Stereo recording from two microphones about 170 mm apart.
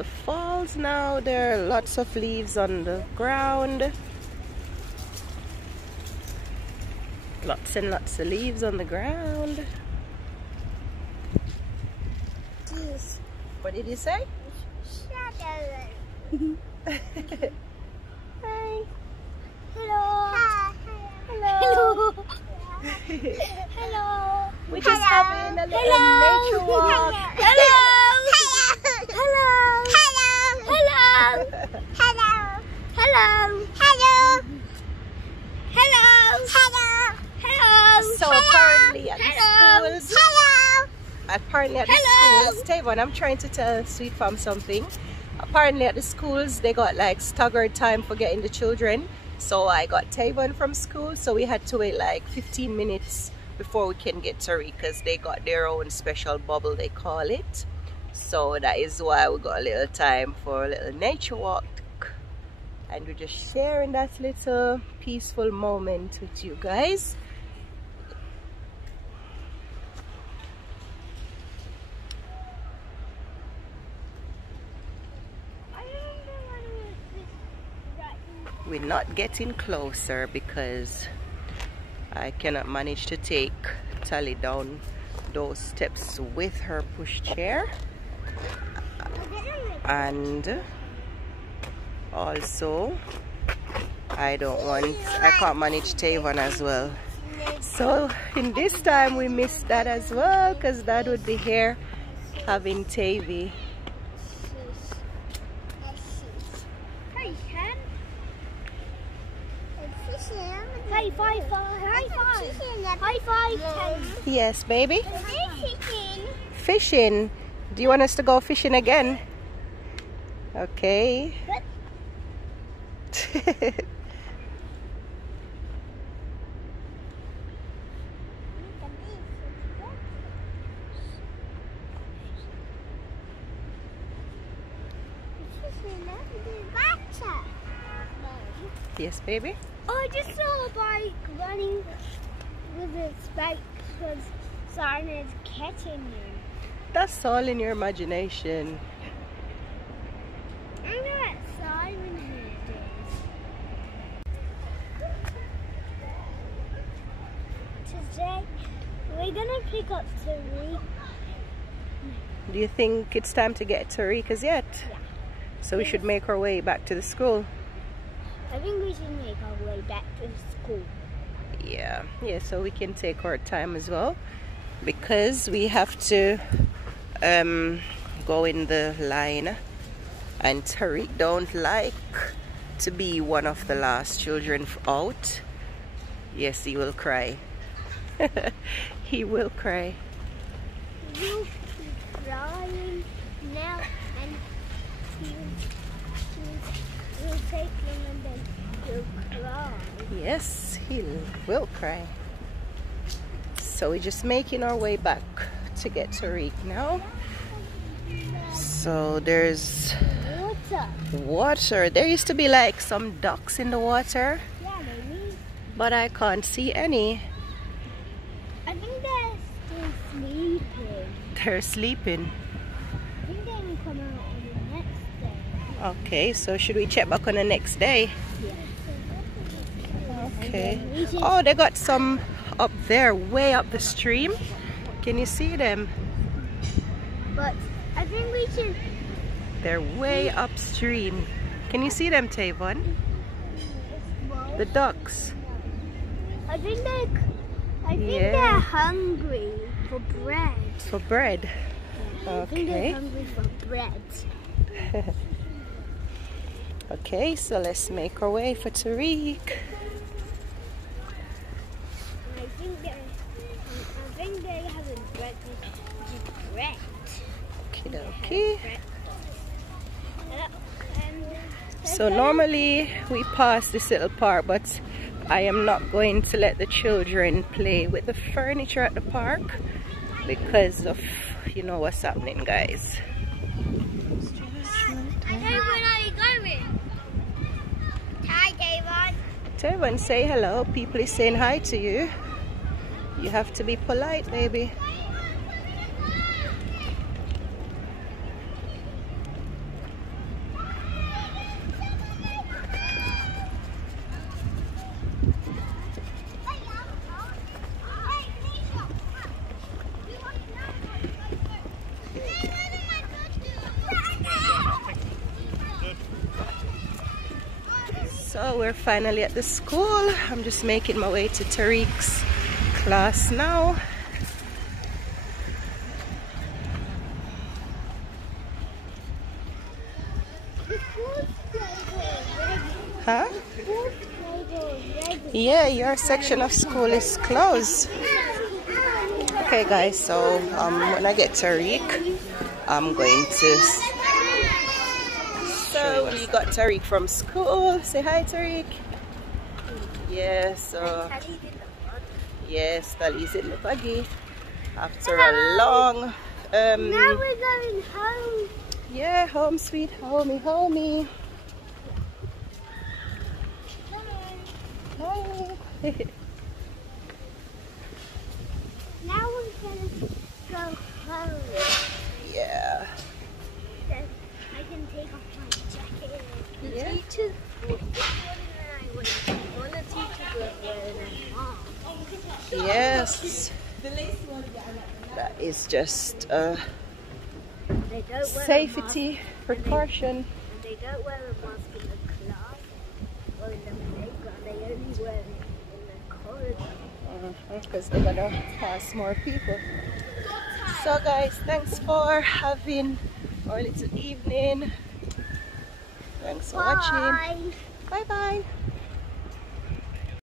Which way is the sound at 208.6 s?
15° left (ahead or behind).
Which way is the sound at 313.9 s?
20° right (ahead or behind).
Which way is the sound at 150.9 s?
40° left (ahead or behind).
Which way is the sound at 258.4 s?
10° left (ahead or behind).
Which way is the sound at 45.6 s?
Centre (ahead or behind).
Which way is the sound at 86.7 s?
5° left (ahead or behind).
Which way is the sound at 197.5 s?
30° left (ahead or behind).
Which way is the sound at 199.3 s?
15° left (ahead or behind).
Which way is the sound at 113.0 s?
Centre (ahead or behind).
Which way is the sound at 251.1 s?
10° left (ahead or behind).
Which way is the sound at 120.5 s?
15° left (ahead or behind).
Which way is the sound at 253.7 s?
20° left (ahead or behind).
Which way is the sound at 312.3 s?
65° left (ahead or behind).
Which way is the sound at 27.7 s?
30° left (ahead or behind).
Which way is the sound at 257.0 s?
10° left (ahead or behind).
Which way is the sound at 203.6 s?
15° left (ahead or behind).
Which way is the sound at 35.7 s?
45° left (ahead or behind).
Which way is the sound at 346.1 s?
5° right (ahead or behind).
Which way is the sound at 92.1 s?
10° left (ahead or behind).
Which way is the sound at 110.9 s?
45° left (ahead or behind).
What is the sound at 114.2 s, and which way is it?
A woman's voice, 15° left (ahead or behind).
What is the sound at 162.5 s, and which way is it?
Speech, 15° left (ahead or behind).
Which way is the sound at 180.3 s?
30° left (ahead or behind).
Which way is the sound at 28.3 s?
5° right (ahead or behind).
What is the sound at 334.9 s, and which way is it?
A woman's voice, 30° left (ahead or behind).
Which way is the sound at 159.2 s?
45° left (ahead or behind).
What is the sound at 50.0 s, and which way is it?
Speech, 15° right (ahead or behind).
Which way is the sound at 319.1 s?
10° left (ahead or behind).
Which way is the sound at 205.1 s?
20° left (ahead or behind).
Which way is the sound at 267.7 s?
20° left (ahead or behind).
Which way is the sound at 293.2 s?
15° left (ahead or behind).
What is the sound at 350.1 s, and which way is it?
Speech, 10° right (ahead or behind).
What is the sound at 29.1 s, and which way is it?
Baby cry, 15° left (ahead or behind).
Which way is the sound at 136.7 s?
25° left (ahead or behind).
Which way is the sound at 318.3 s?
10° left (ahead or behind).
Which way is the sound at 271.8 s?
15° left (ahead or behind).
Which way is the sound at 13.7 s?
5° right (ahead or behind).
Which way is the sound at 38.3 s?
25° left (ahead or behind).